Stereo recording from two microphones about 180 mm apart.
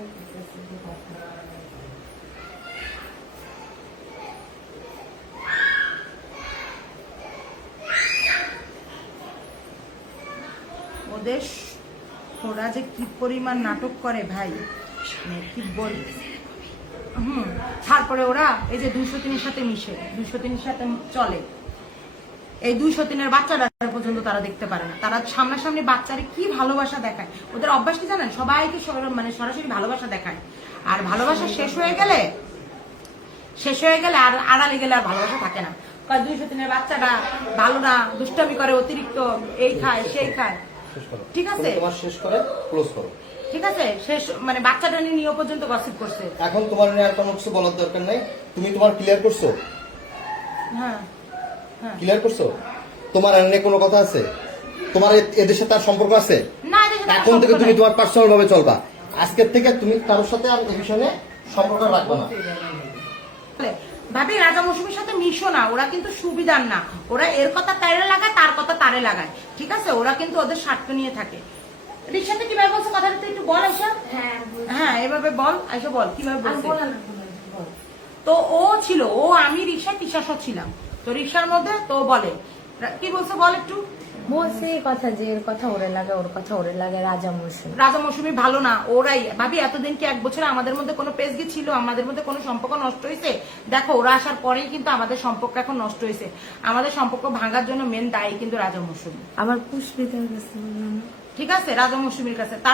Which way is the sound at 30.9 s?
5° left (ahead or behind).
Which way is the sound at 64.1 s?
10° left (ahead or behind).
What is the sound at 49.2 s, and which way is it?
Speech, 40° left (ahead or behind).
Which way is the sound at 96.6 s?
10° left (ahead or behind).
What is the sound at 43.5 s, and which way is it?
A woman's voice, 5° left (ahead or behind).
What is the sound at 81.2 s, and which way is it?
A woman's voice, 10° left (ahead or behind).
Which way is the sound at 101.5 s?
10° left (ahead or behind).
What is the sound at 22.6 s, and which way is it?
A woman's voice, 5° left (ahead or behind).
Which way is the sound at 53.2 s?
50° left (ahead or behind).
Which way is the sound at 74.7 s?
5° left (ahead or behind).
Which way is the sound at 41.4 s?
10° left (ahead or behind).